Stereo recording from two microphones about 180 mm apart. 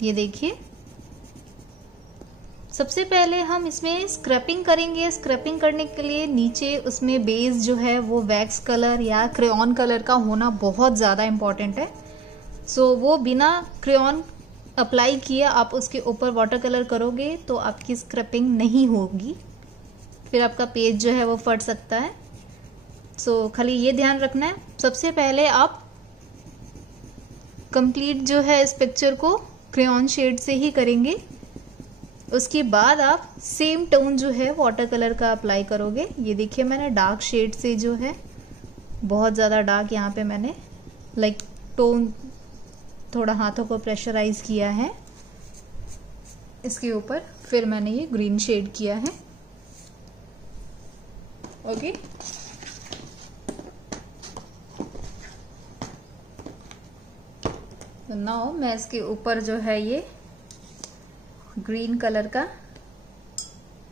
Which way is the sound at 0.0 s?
35° right (ahead or behind).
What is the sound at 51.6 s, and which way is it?
Speech, 35° right (ahead or behind).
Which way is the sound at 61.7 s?
10° right (ahead or behind).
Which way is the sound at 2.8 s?
35° right (ahead or behind).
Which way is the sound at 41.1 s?
35° right (ahead or behind).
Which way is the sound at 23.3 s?
35° right (ahead or behind).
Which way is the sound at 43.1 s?
35° right (ahead or behind).